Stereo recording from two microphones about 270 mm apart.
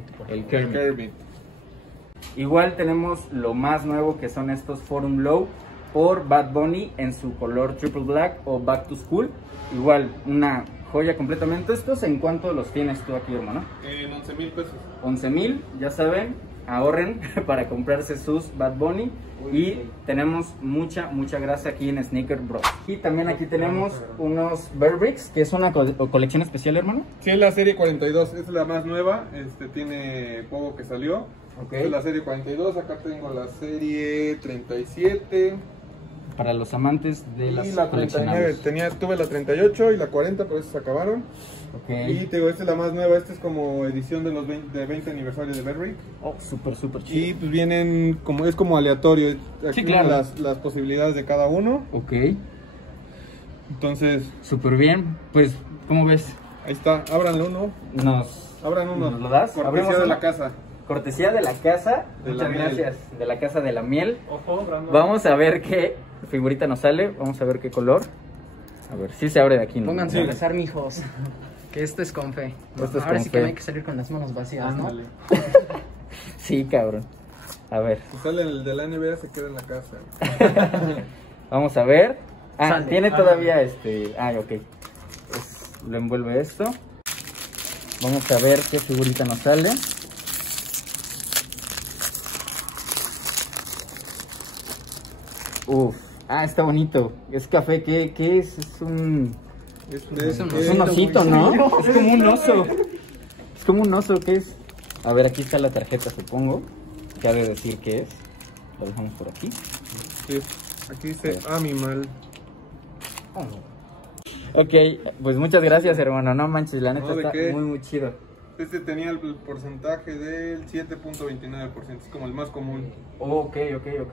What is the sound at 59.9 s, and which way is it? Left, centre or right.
Speech, centre.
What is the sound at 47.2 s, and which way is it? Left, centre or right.
Speech, right.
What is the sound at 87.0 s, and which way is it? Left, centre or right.
Crumpling, centre.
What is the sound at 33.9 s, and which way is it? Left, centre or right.
Speech, centre.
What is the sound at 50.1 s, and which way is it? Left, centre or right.
Speech, centre.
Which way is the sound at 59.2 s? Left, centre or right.
Centre.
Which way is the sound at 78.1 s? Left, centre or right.
Right.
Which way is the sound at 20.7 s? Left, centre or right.
Centre.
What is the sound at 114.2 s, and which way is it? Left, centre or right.
A man's voice, left.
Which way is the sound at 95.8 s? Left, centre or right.
Centre.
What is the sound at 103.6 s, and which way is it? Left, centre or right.
A man's voice, centre.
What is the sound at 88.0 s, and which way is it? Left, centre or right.
Speech, centre.